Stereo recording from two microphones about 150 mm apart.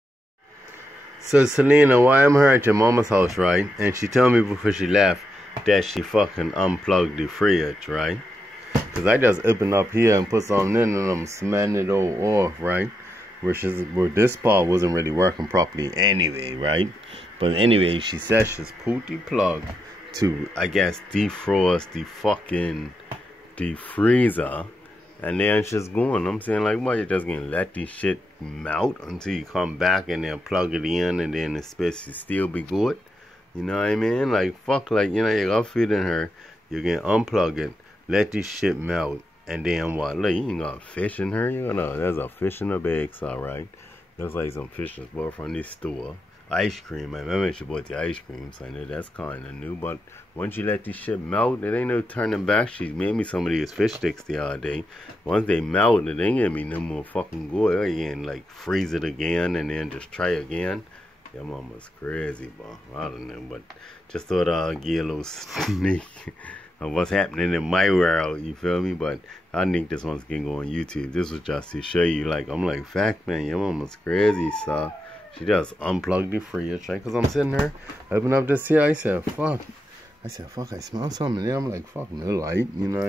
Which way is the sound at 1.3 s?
5° right (ahead or behind).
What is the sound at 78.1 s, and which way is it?
Speech, 15° right (ahead or behind).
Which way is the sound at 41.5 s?
15° left (ahead or behind).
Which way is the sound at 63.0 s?
Centre (ahead or behind).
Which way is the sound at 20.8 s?
5° left (ahead or behind).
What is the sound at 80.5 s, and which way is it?
Speech, 25° right (ahead or behind).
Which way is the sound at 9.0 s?
10° right (ahead or behind).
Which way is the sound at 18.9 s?
10° right (ahead or behind).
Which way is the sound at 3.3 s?
5° right (ahead or behind).